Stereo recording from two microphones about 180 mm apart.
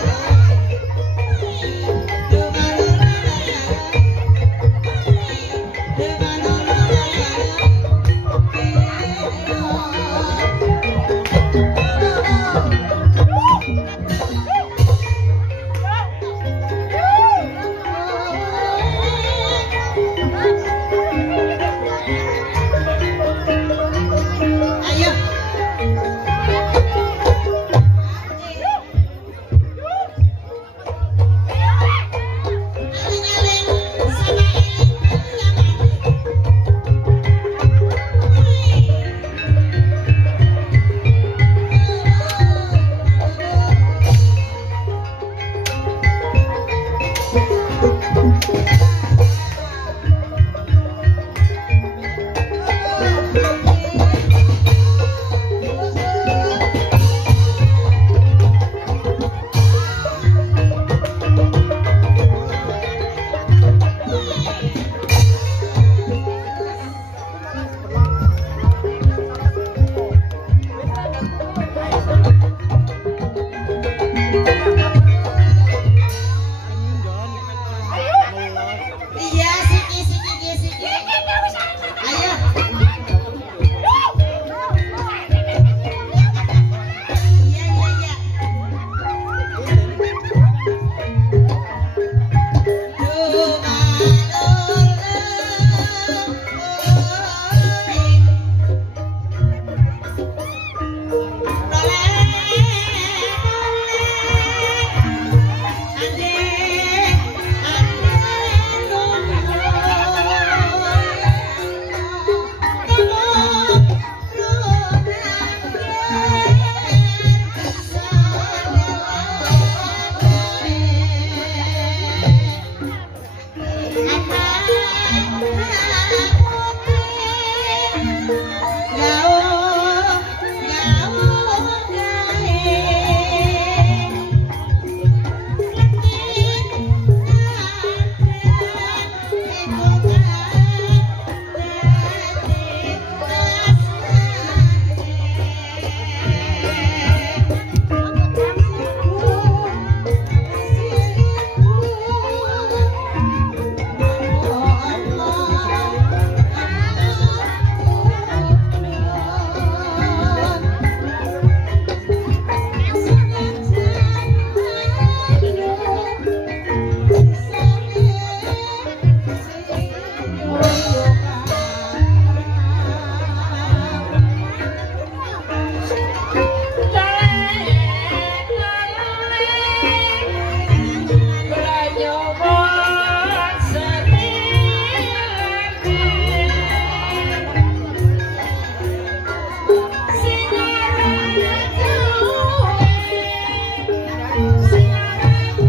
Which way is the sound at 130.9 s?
30° left (ahead or behind).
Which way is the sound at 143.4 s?
40° left (ahead or behind).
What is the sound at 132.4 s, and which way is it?
Music, 30° left (ahead or behind).